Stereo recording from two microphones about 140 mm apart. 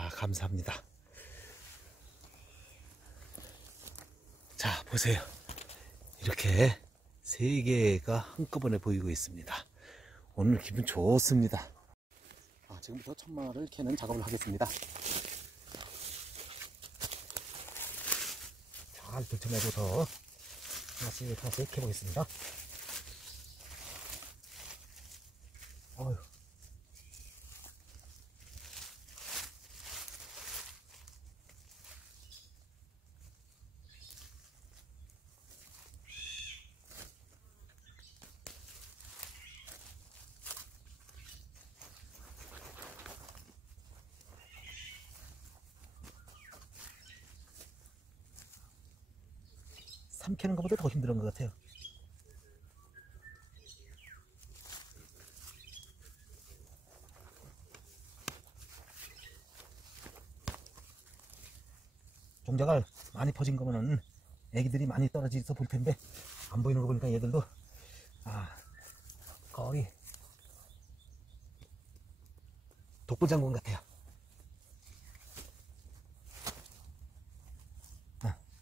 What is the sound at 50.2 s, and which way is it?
Speech, centre (ahead or behind).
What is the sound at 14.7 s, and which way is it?
Crumpling, 60° right (ahead or behind).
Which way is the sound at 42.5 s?
10° right (ahead or behind).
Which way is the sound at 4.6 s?
Centre (ahead or behind).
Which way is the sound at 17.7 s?
10° left (ahead or behind).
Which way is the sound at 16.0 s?
45° right (ahead or behind).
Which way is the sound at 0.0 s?
Centre (ahead or behind).